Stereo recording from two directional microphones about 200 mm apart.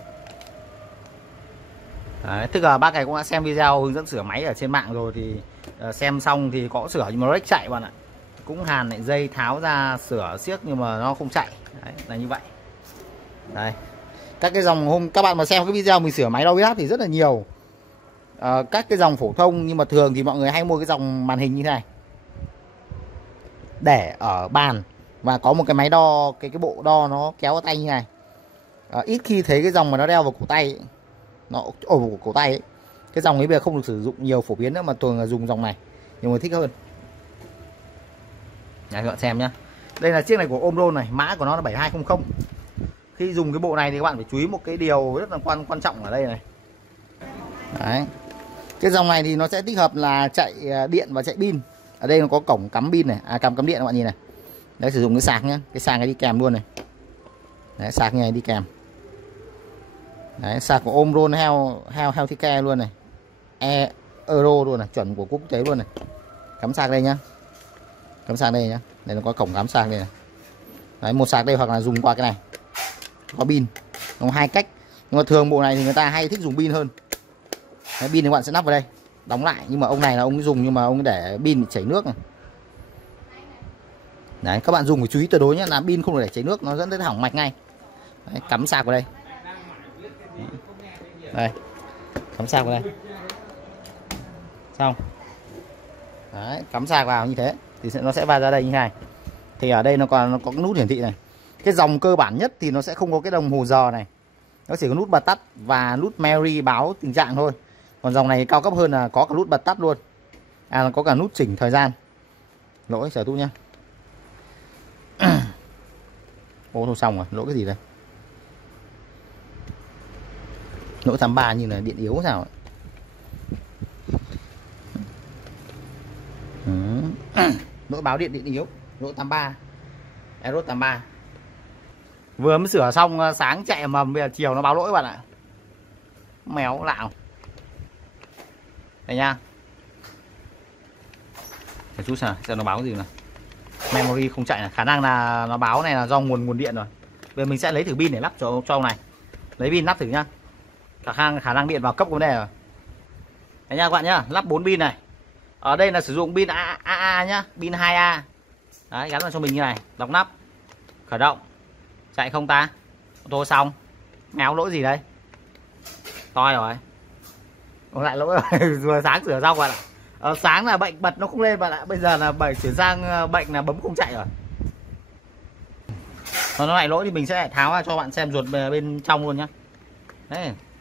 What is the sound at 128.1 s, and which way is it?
Speech, centre (ahead or behind).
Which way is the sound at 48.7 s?
20° right (ahead or behind).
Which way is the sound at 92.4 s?
35° left (ahead or behind).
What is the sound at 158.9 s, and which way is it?
Speech, 5° right (ahead or behind).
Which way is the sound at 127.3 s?
25° right (ahead or behind).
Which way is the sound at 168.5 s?
10° right (ahead or behind).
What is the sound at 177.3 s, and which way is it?
Speech, 5° left (ahead or behind).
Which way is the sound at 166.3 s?
10° right (ahead or behind).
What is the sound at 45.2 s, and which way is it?
Speech, 15° right (ahead or behind).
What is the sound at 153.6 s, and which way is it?
Speech, 10° right (ahead or behind).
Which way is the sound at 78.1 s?
20° right (ahead or behind).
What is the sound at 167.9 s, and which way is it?
Speech, 5° left (ahead or behind).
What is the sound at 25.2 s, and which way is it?
Speech, 20° right (ahead or behind).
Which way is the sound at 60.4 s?
20° right (ahead or behind).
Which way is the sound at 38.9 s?
5° right (ahead or behind).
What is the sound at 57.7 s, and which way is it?
Speech, 20° right (ahead or behind).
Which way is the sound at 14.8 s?
Centre (ahead or behind).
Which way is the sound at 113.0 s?
20° right (ahead or behind).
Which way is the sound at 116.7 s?
20° right (ahead or behind).